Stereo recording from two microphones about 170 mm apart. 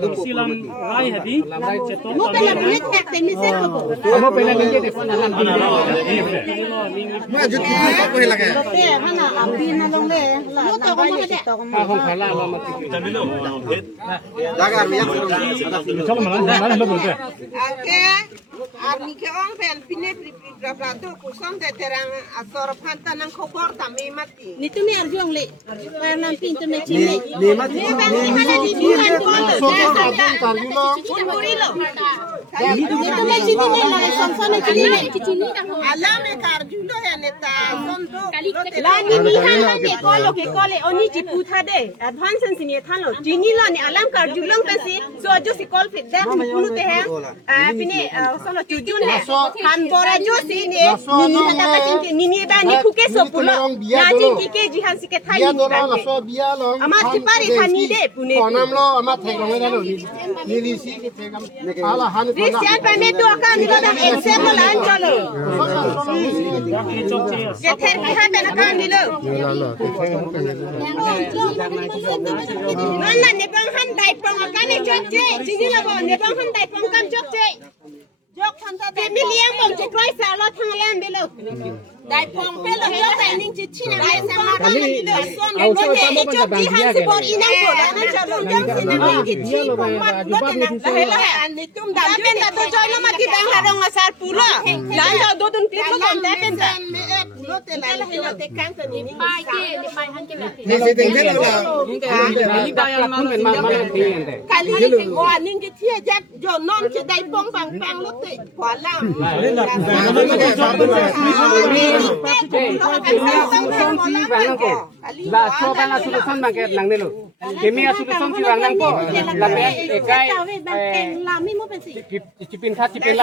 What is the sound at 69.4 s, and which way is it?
A man's voice, 35° left (ahead or behind).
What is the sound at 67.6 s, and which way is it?
A child's voice, 50° left (ahead or behind).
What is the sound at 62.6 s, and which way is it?
A child's voice, 55° left (ahead or behind).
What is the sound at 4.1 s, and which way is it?
A man's voice, 20° left (ahead or behind).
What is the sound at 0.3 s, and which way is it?
A man's voice, 20° left (ahead or behind).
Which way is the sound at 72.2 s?
20° left (ahead or behind).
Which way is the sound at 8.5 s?
55° left (ahead or behind).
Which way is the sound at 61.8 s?
Centre (ahead or behind).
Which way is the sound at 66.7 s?
20° left (ahead or behind).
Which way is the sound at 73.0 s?
50° left (ahead or behind).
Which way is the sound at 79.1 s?
40° left (ahead or behind).